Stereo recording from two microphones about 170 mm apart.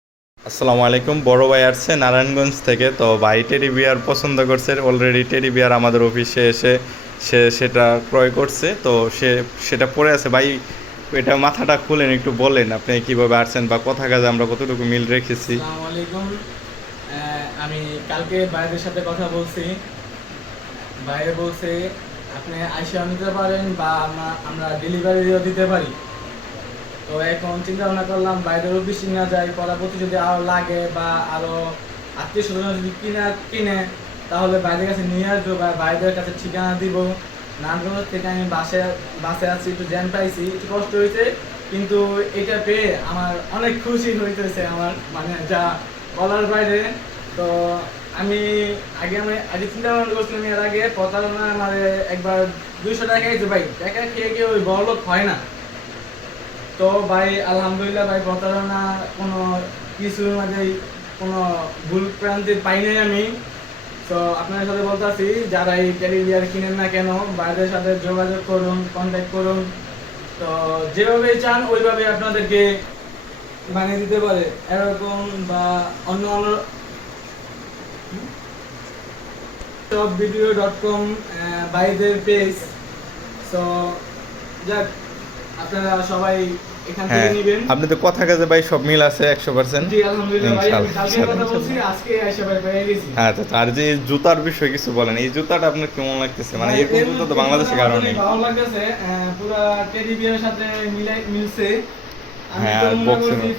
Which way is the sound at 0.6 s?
25° right (ahead or behind).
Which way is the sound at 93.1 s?
20° right (ahead or behind).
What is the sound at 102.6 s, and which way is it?
A man's voice, 20° right (ahead or behind).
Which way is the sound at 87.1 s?
15° right (ahead or behind).